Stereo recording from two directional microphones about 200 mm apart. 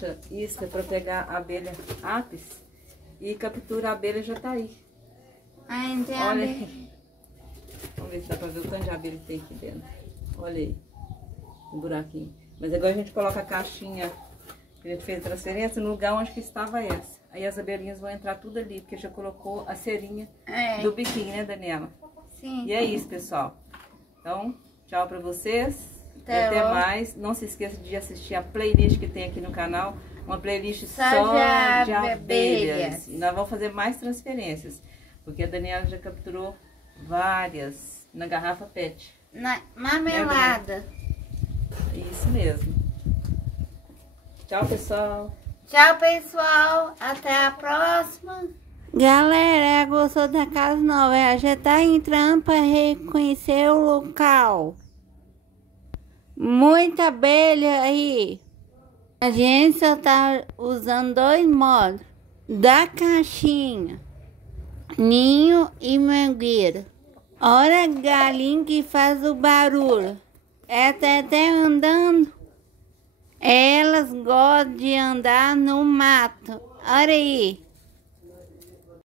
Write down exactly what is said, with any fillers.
Isso é para pegar a abelha Apis e captura a abelha Jataí. Ah, não tem Olha abelha. Aí. Vamos ver se dá para ver o tanto de abelha que tem aqui dentro. Olha aí, um buraquinho. Mas agora a gente coloca a caixinha que a gente fez a transferência no lugar onde que estava essa. Aí as abelhinhas vão entrar tudo ali, porque já colocou a cerinha é. do biquinho, né, Daniela? Sim. E é isso, pessoal. Então, tchau pra vocês. Até, até mais. Não se esqueça de assistir a playlist que tem aqui no canal. Uma playlist só, só de, de abelhas. abelhas. E nós vamos fazer mais transferências. Porque a Daniela já capturou várias na garrafa pet. Na marmelada. É isso mesmo. Tchau, pessoal. Tchau, pessoal. Até a próxima. Galera, gostou da casa nova? Já tá entrando para reconhecer o local. Muita abelha aí. A gente só tá usando dois modos. Da caixinha. Ninho e mangueira. Olha a galinha que faz o barulho. Ela tá até andando. Elas gostam de andar no mato. Olha aí.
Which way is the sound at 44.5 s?
15° right (ahead or behind).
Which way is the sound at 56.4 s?
10° right (ahead or behind).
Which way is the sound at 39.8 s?
5° left (ahead or behind).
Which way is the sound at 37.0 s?
10° right (ahead or behind).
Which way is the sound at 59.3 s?
30° right (ahead or behind).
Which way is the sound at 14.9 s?
10° right (ahead or behind).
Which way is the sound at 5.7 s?
5° left (ahead or behind).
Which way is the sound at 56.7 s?
20° right (ahead or behind).